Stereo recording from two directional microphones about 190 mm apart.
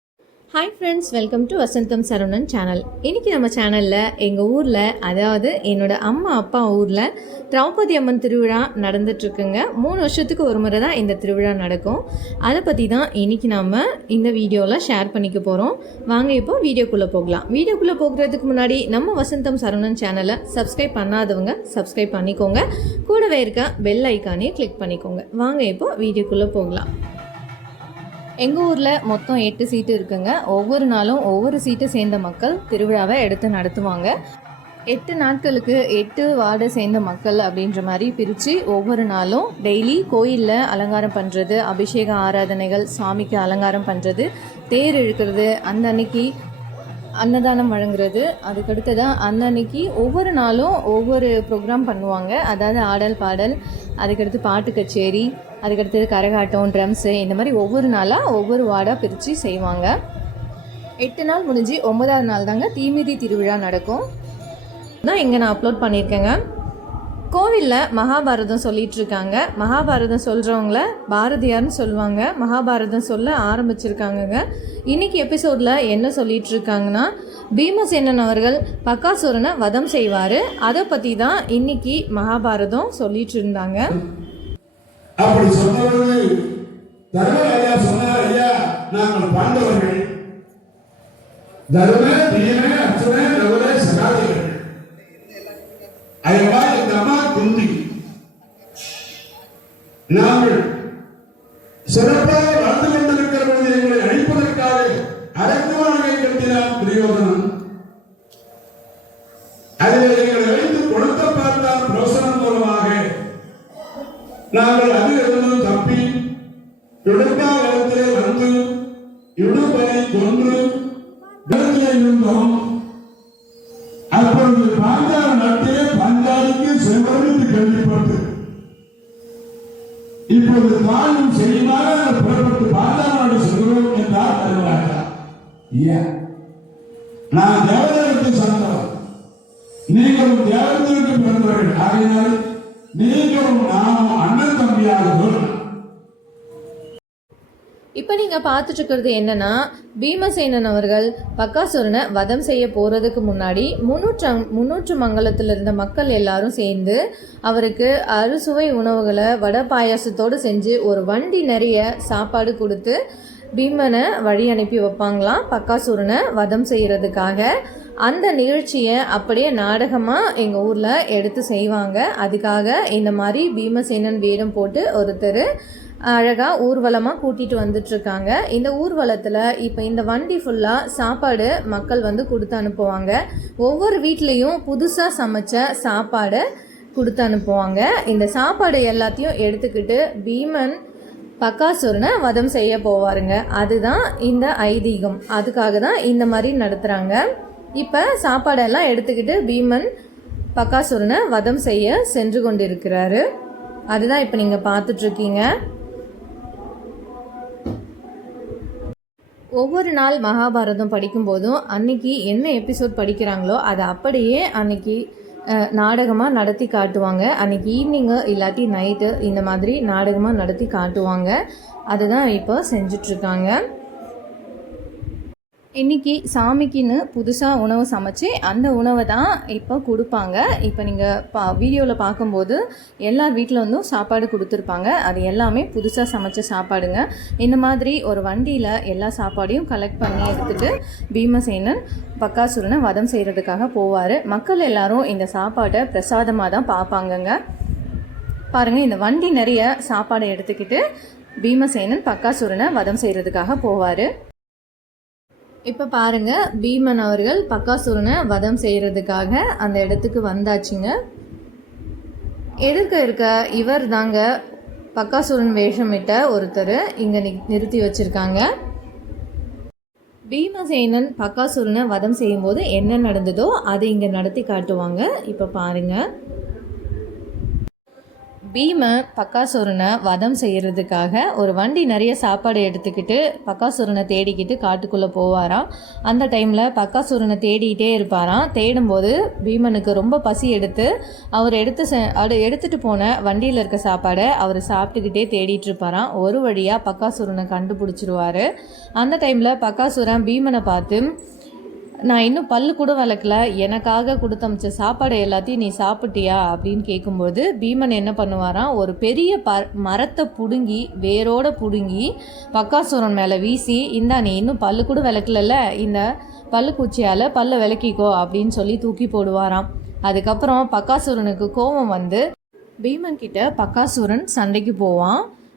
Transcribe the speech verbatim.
Hi friends, welcome to Vasantham Saravanan channel. இன்றைக்கி நம்ம சேனலில் எங்கள் ஊரில், அதாவது என்னோடய அம்மா அப்பா ஊரில் திரௌபதி அம்மன் திருவிழா நடந்துகிட்ருக்குங்க. மூணு வருஷத்துக்கு ஒரு முறை தான் இந்த திருவிழா நடக்கும். அதை பற்றி தான் இன்றைக்கி நாம் இந்த வீடியோவில் ஷேர் பண்ணிக்க போகிறோம். வாங்க இப்போ வீடியோக்குள்ளே போகலாம். வீடியோக்குள்ளே போகிறதுக்கு முன்னாடி நம்ம வசந்தம் சரவணன் சேனலை சப்ஸ்கிரைப் பண்ணாதவங்க சப்ஸ்கிரைப் பண்ணிக்கோங்க. கூடவே இருக்க பெல் ஐக்கானே கிளிக் பண்ணிக்கோங்க. வாங்க இப்போ வீடியோக்குள்ளே போகலாம். எங்கள் ஊரில் மொத்தம் எட்டு சீட்டு இருக்குங்க. ஒவ்வொரு நாளும் ஒவ்வொரு சீட்டை சேர்ந்த மக்கள் திருவிழாவை எடுத்து நடத்துவாங்க. எட்டு நாட்களுக்கு எட்டு வார்டை சேர்ந்த மக்கள் அப்படின்ற மாதிரி பிரித்து ஒவ்வொரு நாளும் டெய்லி கோயிலில் அலங்காரம் பண்ணுறது, அபிஷேக ஆராதனைகள், சாமிக்கு அலங்காரம் பண்ணுறது, தேர் இழுக்கிறது, அந்த அன்னைக்கு அன்னதானம் வழங்குறது, அதுக்கடுத்ததான் அந்த அன்னைக்கு ஒவ்வொரு நாளும் ஒவ்வொரு ப்ரோக்ராம் பண்ணுவாங்க. அதாவது ஆடல் பாடல், அதுக்கடுத்து பாட்டு கச்சேரி, அதுக்கடுத்தது கரகாட்டம், ட்ரம்ஸு, இந்த மாதிரி ஒவ்வொரு நாளாக ஒவ்வொரு வார்டாக பிரித்து செய்வாங்க. எட்டு நாள் முடிஞ்சு ஒன்பதாவது நாள் தாங்க தீமிதி திருவிழா நடக்கும். தான் இங்கே நான் அப்லோட் பண்ணியிருக்கேங்க. கோவிலில் மகாபாரதம் சொல்லிகிட்ருக்காங்க. மகாபாரதம் சொல்கிறவங்கள பாரதியார்னு சொல்லுவாங்க. மகாபாரதம் சொல்ல ஆரம்பிச்சிருக்காங்கங்க. இன்றைக்கி எபிசோடில் என்ன சொல்லிகிட்ருக்காங்கன்னா, பீமசேனன் அவர்கள் பக்காசுரனை வதம் செய்வார். அதை பற்றி தான் இன்றைக்கி மகாபாரதம் சொல்லிகிட்டு இருந்தாங்க. அப்படி சொன்னவர்கள் தர்மராஜா சொன்னார், ஐயா நாங்கள் பாண்டவர்கள், தர்ம தீன அச்சுர நவர சகாதிகள், ஐயா இந்த அம்மா குந்தி, நாங்கள் சிறப்பாக வாழ்ந்து கொண்டிருக்கிற பொழுது எங்களை அழிப்பதற்காக அரங்கமாக கட்டினார் துரியோதனன். அதில் எங்களை அழித்து கொடுத்த பார்த்தால் ரோசனம் மூலமாக நாங்கள் அதிலிருந்து தப்பி இடுப்பாவரத்திலே வந்து இடுப்பனை கொன்று இடத்திலே இருந்தோம். அப்பொழுது பாஞ்சால நாட்டிலே பாஞ்சாலிக்கு செல்வதற்கு கேள்விப்பட்டு இப்போது தாயும் செய்யுமாக புறப்பட்டு பாஞ்சால நாடு செல்கிறோம் என்றார் தருவாரா. ஏன் நான் தேவதற்கு சார்ந்தவர், நீங்களும் தேவதற்கு பிறந்தவர்கள், ஆகையினால் நீங்களும் நானும் அண்ணன் தம்பியாக. இப்போ நீங்கள் பார்த்துட்டு இருக்கிறது என்னன்னா, பீமசேனன் அவர்கள் பக்காசுரனை வதம் செய்ய போகிறதுக்கு முன்னாடி முன்னூற்று முன்னூற்று மங்கலத்தில் இருந்த மக்கள் எல்லாரும் சேர்ந்து அவருக்கு அறுசுவை உணவுகளை வடை பாயாசத்தோடு செஞ்சு ஒரு வண்டி நிறைய சாப்பாடு கொடுத்து பீமனை வழி அனுப்பி வைப்பாங்களாம் பக்காசுரனை வதம் செய்கிறதுக்காக. அந்த நிகழ்ச்சியை அப்படியே நாடகமாக எங்கள் ஊரில் எடுத்து செய்வாங்க. அதுக்காக இந்த மாதிரி பீமசேனன் வேடம் போட்டு ஒருத்தர் அழகாக ஊர்வலமாக கூட்டிகிட்டு வந்துட்டுருக்கு. இருக்காங்க. இந்த ஊர்வலத்தில் இப்போ இந்த வண்டி ஃபுல்லாக சாப்பாடு மக்கள் வந்து கொடுத்து அனுப்புவாங்க. ஒவ்வொரு வீட்லேயும் புதுசாக சமைச்ச சாப்பாடு கொடுத்து அனுப்புவாங்க. இந்த சாப்பாடு எல்லாத்தையும் எடுத்துக்கிட்டு பீமன் பக்காசுரனை வதம் செய்ய போவாருங்க. அதுதான் இந்த ஐதீகம். அதுக்காக தான் இந்த மாதிரி நடத்துகிறாங்க. இப்போ சாப்பாடெல்லாம் எடுத்துக்கிட்டு பீமன் பக்காசுரனை வதம் செய்ய சென்று கொண்டிருக்கிறாரு. அதுதான் இப்போ நீங்கள் பார்த்துட்ருக்கீங்க. ஒவ்வொரு நாள் மகாபாரதம் படிக்கும்போதும் அன்னைக்கு என்ன எபிசோட் படிக்கிறாங்களோ அதை அப்படியே அன்னைக்கு நாடகமாக நடத்தி காட்டுவாங்க. அன்றைக்கி ஈவினிங்கு இல்லாட்டி நைட்டு இந்த மாதிரி நாடகமாக நடத்தி காட்டுவாங்க. அதுதான் இப்போ செஞ்சிட்ருக்காங்க. இன்றைக்கி சாமிக்குன்னு புதுசாக உணவு சமைச்சு அந்த உணவை தான் இப்போ கொடுப்பாங்க. இப்போ நீங்கள் பா வீடியோவில் பார்க்கும்போது எல்லா வீட்டில் வந்தும் சாப்பாடு கொடுத்துருப்பாங்க. அது எல்லாமே புதுசாக சமைச்ச சாப்பாடுங்க. இந்த மாதிரி ஒரு வண்டியில் எல்லா சாப்பாடையும் கலெக்ட் பண்ணி எடுத்துகிட்டு பீமசேனன் பக்காசுரனை வதம் செய்கிறதுக்காக போவார். மக்கள் எல்லாரும் இந்த சாப்பாடை பிரசாதமாக தான் பார்ப்பாங்கங்க. பாருங்கள், இந்த வண்டி நிறைய சாப்பாடை எடுத்துக்கிட்டு பீமசேனன் பக்காசுரனை வதம் செய்கிறதுக்காக போவார். இப்போ பாருங்கள், பீமன் அவர்கள் பக்காசுரனை வதம் செய்கிறதுக்காக அந்த இடத்துக்கு வந்தாச்சுங்க. எதிர்க்க இருக்க இவர் தாங்க பக்காசுரன் வேஷமிட்ட ஒருத்தர் இங்கே நிறுத்தி வச்சுருக்காங்க. பீமசேனன் பக்காசுரனை வதம் செய்யும்போது என்ன நடந்ததோ அதை இங்கே நடத்தி காட்டுவாங்க. இப்போ பாருங்கள், பீமன் பக்காசுரனை வதம் செய்கிறதுக்காக ஒரு வண்டி நிறைய சாப்பாடு எடுத்துக்கிட்டு பக்காசுரனை தேடிக்கிட்டு காட்டுக்குள்ளே போவாராம். அந்த டைமில் பக்காசுரனை தேடிக்கிட்டே இருப்பாராம். தேடும்போது பீமனுக்கு ரொம்ப பசி எடுத்து அவர் எடுத்து அவர் எடுத்துகிட்டு போன வண்டியில் இருக்க சாப்பாடை அவர் சாப்பிட்டுக்கிட்டே தேடிட்டு இருப்பாராம். ஒரு வழியாக பக்காசுரனை கண்டுபிடிச்சிருவார். அந்த டைமில் பக்காசுரன் பீமனை பார்த்து, நான் இன்னும் பல்லு கூட வளர்க்கல, எனக்காக கொடுத்தமிச்ச சாப்பாடை எல்லாத்தையும் நீ சாப்பிட்டியா அப்படின்னு கேட்கும்போது பீமன் என்ன பண்ணுவாராம், ஒரு பெரிய ப மரத்தை பிடுங்கி வேரோடு பிடுங்கி பக்காசுரன் மேலே வீசி, இந்தா நீ இன்னும் பல்லு கூட விளக்கல, இந்த பல்லு குச்சியால் பல்ல விளக்கிக்கோ அப்படின்னு சொல்லி தூக்கி போடுவாராம். அதுக்கப்புறம் பக்காசுரனுக்கு கோபம் வந்து பீமன் கிட்ட பக்காசுரன் சண்டைக்கு போவான்.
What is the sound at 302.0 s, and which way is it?
A woman's voice, 35° right (ahead or behind).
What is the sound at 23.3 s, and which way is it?
A woman's voice, 25° right (ahead or behind).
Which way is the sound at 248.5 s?
20° right (ahead or behind).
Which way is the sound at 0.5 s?
25° right (ahead or behind).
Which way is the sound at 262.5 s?
20° right (ahead or behind).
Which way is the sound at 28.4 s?
35° right (ahead or behind).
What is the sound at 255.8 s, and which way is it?
A woman's voice, 25° right (ahead or behind).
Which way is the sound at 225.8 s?
35° right (ahead or behind).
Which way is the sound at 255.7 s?
25° right (ahead or behind).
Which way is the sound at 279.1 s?
35° right (ahead or behind).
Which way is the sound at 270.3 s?
30° right (ahead or behind).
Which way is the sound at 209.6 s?
25° right (ahead or behind).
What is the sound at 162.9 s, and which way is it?
A woman's voice, 15° right (ahead or behind).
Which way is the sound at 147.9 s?
20° right (ahead or behind).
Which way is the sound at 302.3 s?
30° right (ahead or behind).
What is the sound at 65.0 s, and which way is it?
A woman's voice, 25° right (ahead or behind).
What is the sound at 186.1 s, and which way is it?
A woman's voice, 15° right (ahead or behind).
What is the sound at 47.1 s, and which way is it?
A woman's voice, 35° right (ahead or behind).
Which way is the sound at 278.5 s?
40° right (ahead or behind).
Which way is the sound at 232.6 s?
25° right (ahead or behind).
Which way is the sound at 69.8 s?
25° right (ahead or behind).